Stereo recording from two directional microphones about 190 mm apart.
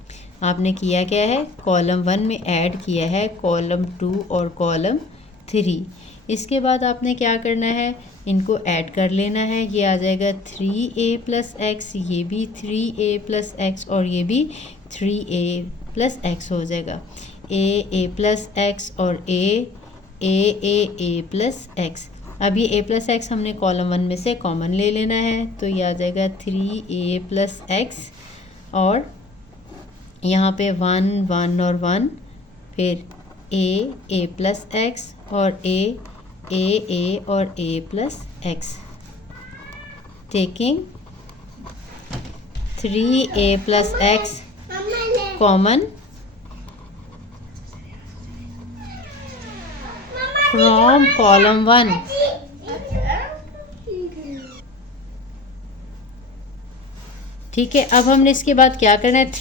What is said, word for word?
आपने किया क्या है, कॉलम वन में ऐड किया है कॉलम टू और कॉलम थ्री। इसके बाद आपने क्या करना है, इनको ऐड कर लेना है। ये आ जाएगा थ्री ए प्लस एक्स, ये भी थ्री ए प्लस एक्स और ये भी थ्री ए प्लस एक्स हो जाएगा। ए ए प्लस एक्स और ए ए ए ए प्लस एक्स। अब ये ए प्लस एक्स हमने कॉलम वन में से कॉमन ले लेना है, तो ये आ जाएगा थ्री ए प्लस एक्स और यहाँ पे वन वन और वन, फिर ए ए प्लस एक्स और ए ए ए और ए plus x. Taking three A plus x common from column one, ठीक है। अब हमने इसके बाद क्या करना है,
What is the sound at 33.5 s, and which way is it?
A woman's voice, 35° left (ahead or behind).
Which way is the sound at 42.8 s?
35° left (ahead or behind).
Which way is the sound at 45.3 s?
35° left (ahead or behind).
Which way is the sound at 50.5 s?
35° left (ahead or behind).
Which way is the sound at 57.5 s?
40° left (ahead or behind).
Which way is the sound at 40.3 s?
35° left (ahead or behind).